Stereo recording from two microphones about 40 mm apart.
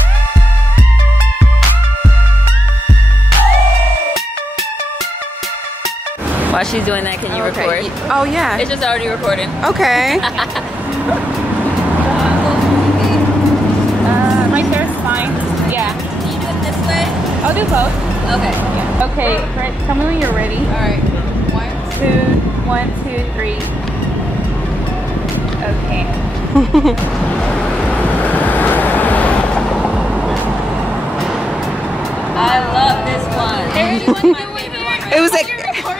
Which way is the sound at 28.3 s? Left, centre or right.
Left.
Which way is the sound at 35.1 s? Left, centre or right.
Centre.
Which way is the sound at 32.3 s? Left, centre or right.
Centre.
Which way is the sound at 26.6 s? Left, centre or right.
Centre.